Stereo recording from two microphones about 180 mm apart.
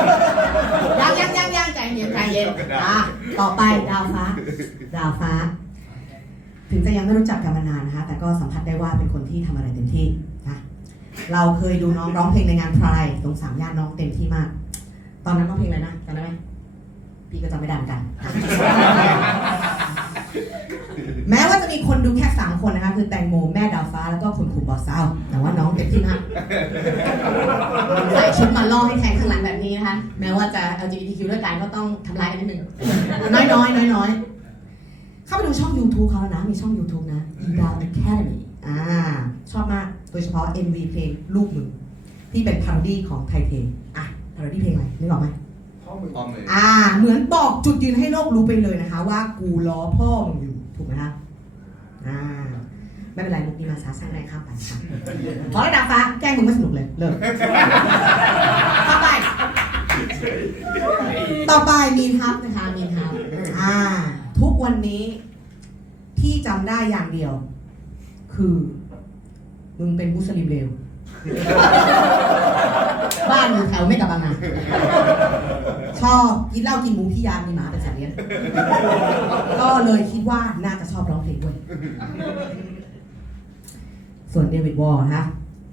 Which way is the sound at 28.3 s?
15° left (ahead or behind).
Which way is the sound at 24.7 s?
15° left (ahead or behind).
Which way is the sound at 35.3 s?
15° left (ahead or behind).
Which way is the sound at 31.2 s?
15° left (ahead or behind).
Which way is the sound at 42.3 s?
15° left (ahead or behind).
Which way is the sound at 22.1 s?
15° left (ahead or behind).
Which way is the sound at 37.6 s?
15° left (ahead or behind).